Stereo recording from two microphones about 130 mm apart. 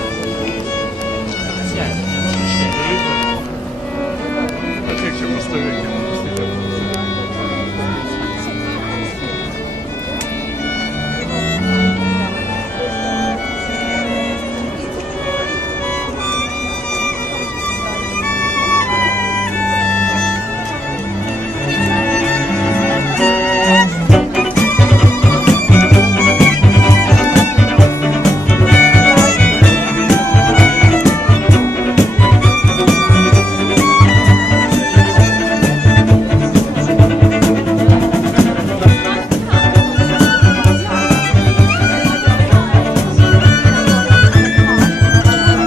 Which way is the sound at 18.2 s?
15° left (ahead or behind).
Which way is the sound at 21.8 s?
10° left (ahead or behind).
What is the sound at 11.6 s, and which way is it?
Music, 15° left (ahead or behind).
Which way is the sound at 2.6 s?
25° left (ahead or behind).